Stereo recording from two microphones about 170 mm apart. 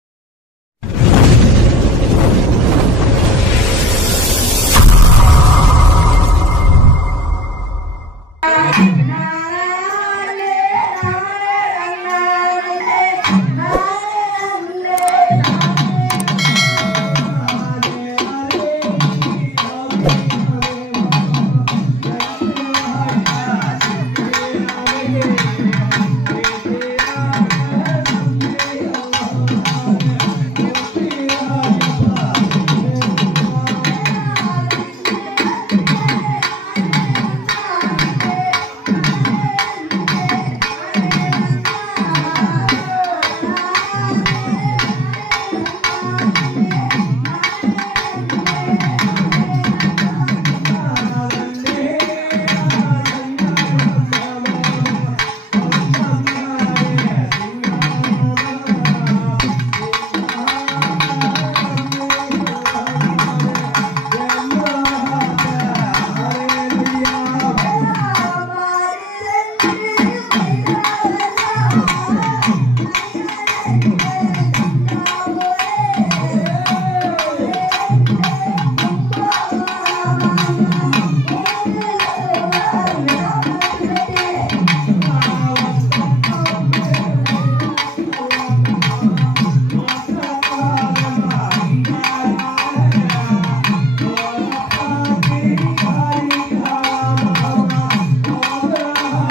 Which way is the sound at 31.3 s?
40° left (ahead or behind).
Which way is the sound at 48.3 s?
75° left (ahead or behind).